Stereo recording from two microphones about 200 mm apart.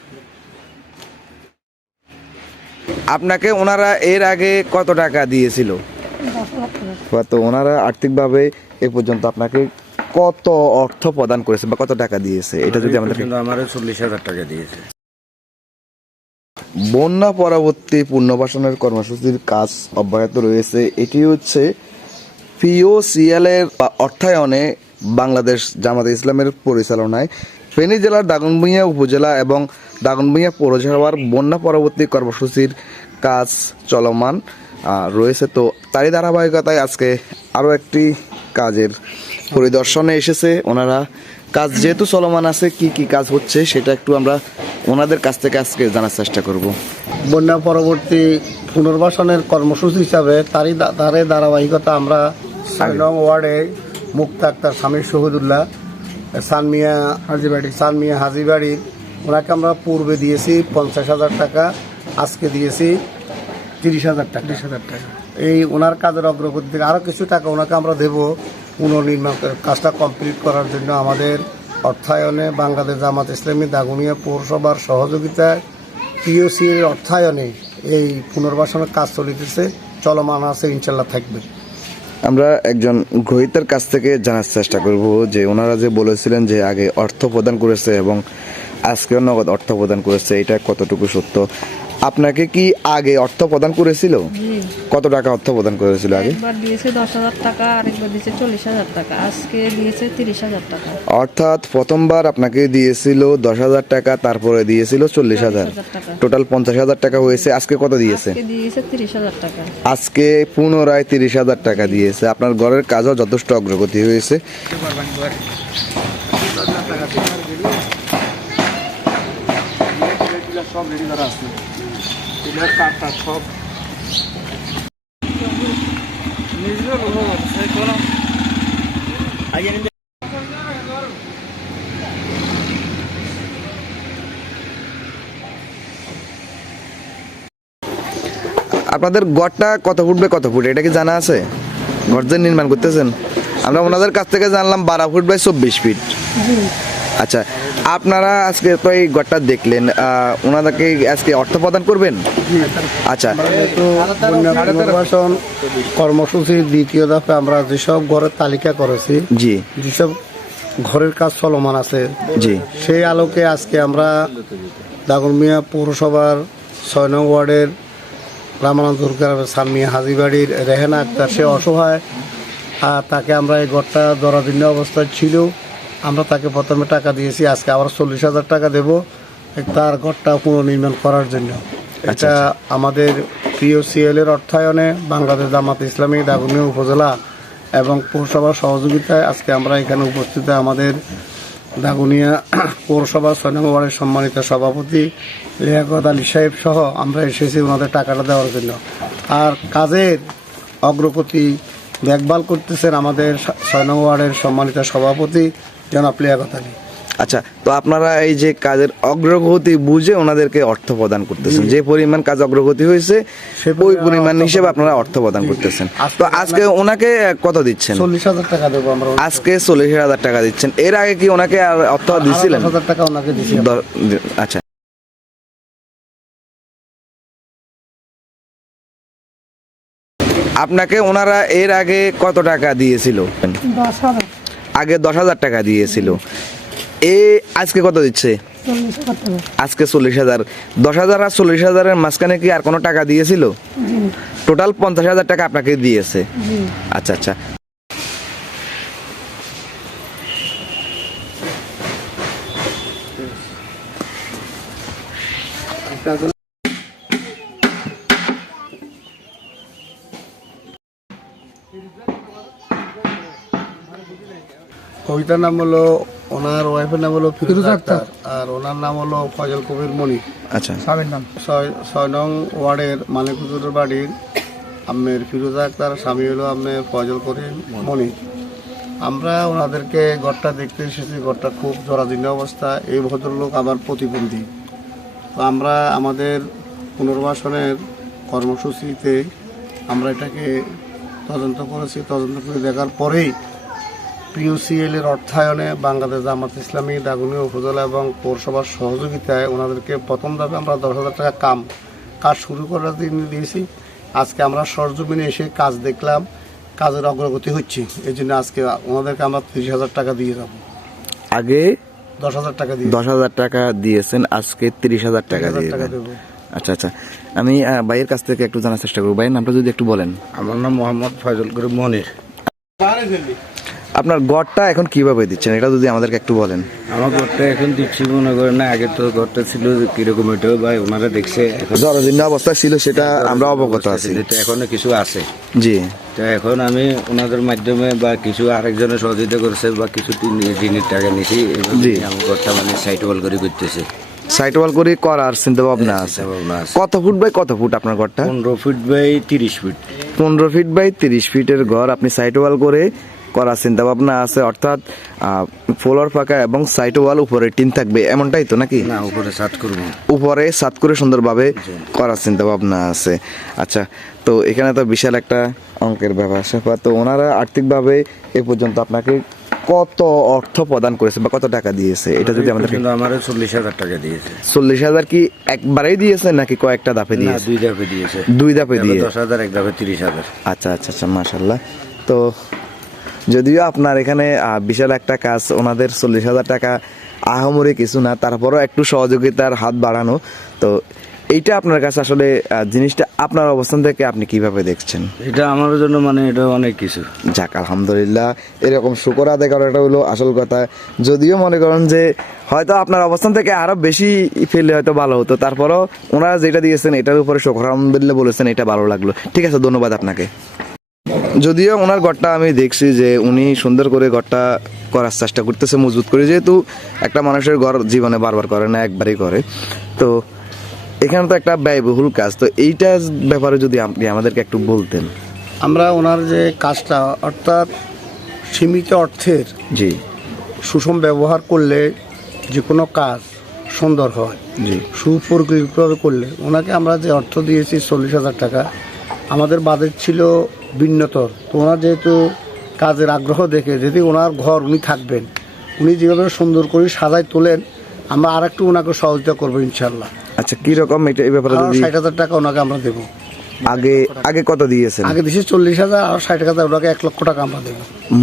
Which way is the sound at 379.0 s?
5° right (ahead or behind).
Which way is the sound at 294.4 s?
5° right (ahead or behind).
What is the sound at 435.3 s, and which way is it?
Speech, 5° left (ahead or behind).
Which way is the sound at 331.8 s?
20° right (ahead or behind).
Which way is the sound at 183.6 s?
5° left (ahead or behind).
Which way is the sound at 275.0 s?
5° right (ahead or behind).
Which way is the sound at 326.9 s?
10° right (ahead or behind).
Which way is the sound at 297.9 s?
5° right (ahead or behind).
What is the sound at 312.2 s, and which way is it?
Speech, 5° right (ahead or behind).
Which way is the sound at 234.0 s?
15° right (ahead or behind).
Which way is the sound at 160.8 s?
10° left (ahead or behind).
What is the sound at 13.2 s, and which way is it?
Speech, 10° right (ahead or behind).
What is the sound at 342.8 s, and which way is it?
Speech, centre (ahead or behind).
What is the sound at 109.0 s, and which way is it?
Speech, 40° left (ahead or behind).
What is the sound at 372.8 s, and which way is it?
Speech, 10° right (ahead or behind).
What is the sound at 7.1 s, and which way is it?
Speech, 15° left (ahead or behind).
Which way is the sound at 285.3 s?
Centre (ahead or behind).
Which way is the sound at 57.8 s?
15° right (ahead or behind).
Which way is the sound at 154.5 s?
10° right (ahead or behind).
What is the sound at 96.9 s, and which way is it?
Speech, 45° left (ahead or behind).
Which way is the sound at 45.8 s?
Centre (ahead or behind).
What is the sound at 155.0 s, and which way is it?
Speech, 5° left (ahead or behind).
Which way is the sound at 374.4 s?
5° left (ahead or behind).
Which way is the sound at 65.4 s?
10° right (ahead or behind).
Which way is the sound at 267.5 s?
20° left (ahead or behind).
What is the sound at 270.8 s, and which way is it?
Speech, 15° left (ahead or behind).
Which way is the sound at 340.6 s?
Centre (ahead or behind).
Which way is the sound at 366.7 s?
15° left (ahead or behind).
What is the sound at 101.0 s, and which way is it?
Speech, centre (ahead or behind).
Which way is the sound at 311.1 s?
10° right (ahead or behind).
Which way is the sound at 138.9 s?
5° left (ahead or behind).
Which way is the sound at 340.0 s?
35° left (ahead or behind).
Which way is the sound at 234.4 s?
5° left (ahead or behind).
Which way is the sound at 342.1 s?
30° left (ahead or behind).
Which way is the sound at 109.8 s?
5° left (ahead or behind).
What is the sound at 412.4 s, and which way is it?
Speech, centre (ahead or behind).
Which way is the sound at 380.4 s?
5° left (ahead or behind).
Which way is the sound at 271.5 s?
5° right (ahead or behind).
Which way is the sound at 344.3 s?
Centre (ahead or behind).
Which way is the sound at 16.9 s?
5° left (ahead or behind).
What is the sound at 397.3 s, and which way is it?
Speech, 5° left (ahead or behind).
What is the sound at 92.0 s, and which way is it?
Speech, 5° left (ahead or behind).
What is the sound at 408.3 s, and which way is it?
Speech, 5° left (ahead or behind).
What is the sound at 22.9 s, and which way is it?
Speech, 5° left (ahead or behind).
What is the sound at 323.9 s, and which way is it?
Speech, 5° left (ahead or behind).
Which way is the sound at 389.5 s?
10° left (ahead or behind).